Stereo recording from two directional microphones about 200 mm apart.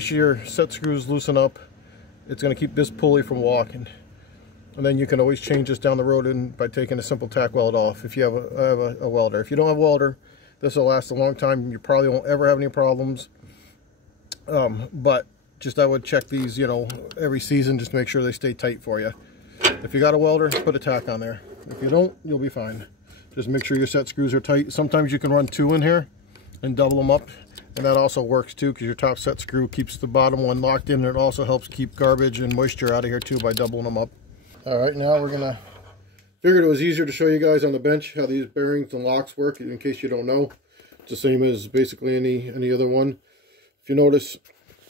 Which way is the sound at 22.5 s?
55° left (ahead or behind).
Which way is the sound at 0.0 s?
55° left (ahead or behind).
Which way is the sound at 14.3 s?
55° left (ahead or behind).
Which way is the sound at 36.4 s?
60° right (ahead or behind).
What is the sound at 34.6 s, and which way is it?
Speech, 30° right (ahead or behind).